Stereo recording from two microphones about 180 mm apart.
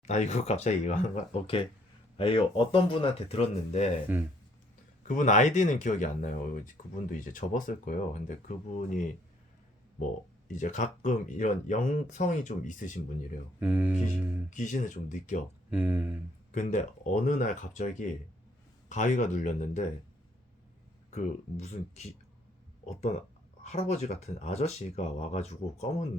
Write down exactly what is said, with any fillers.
아 이거 갑자기 이거 하는 거야? 오케이. 아 이거 어떤 분한테 들었는데 음. 그분 아이디는 기억이 안 나요. 그분도 이제 접었을 거예요. 근데 그분이 뭐 이제 가끔 이런 영성이 좀 있으신 분이래요. 음. 귀신, 귀신을 좀 느껴. 음. 근데 어느 날 갑자기 가위가 눌렸는데 그 무슨 귀 어떤 할아버지 같은 아저씨가 와가지고 검은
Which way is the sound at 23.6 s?
40° left (ahead or behind).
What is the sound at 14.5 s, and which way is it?
Speech, 45° left (ahead or behind).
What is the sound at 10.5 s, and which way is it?
Speech, 45° left (ahead or behind).